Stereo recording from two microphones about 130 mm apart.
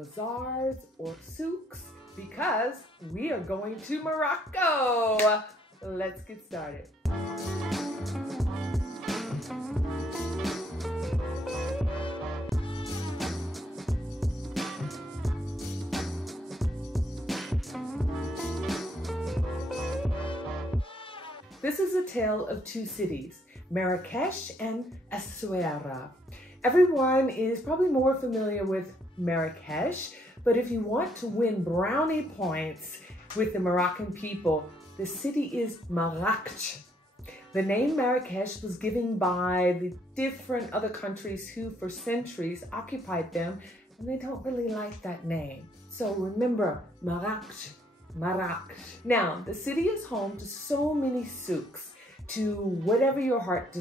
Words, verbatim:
bazaars or souks because we are going to Morocco. Let's get started. This is a tale of two cities, Marrakesh and Essaouira. Everyone is probably more familiar with Marrakesh, but if you want to win brownie points with the Moroccan people, the city is Marrakech. The name Marrakesh was given by the different other countries who for centuries occupied them, and they don't really like that name. So remember, Marrakech. Marrakech. Now, the city is home to so many souks, to whatever your heart desires.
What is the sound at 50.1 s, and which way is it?
Speech, 5° left (ahead or behind).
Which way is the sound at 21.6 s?
15° left (ahead or behind).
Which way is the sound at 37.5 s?
5° left (ahead or behind).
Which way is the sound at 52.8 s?
Centre (ahead or behind).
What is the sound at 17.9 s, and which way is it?
Music, centre (ahead or behind).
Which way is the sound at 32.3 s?
Centre (ahead or behind).